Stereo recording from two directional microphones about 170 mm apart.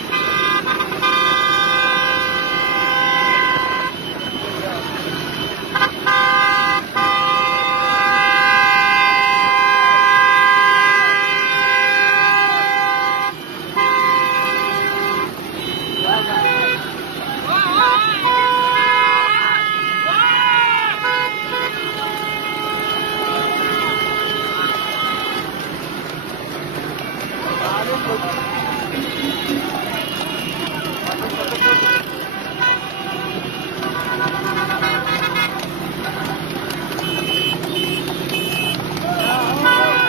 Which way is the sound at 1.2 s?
20° right (ahead or behind).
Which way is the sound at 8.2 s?
5° right (ahead or behind).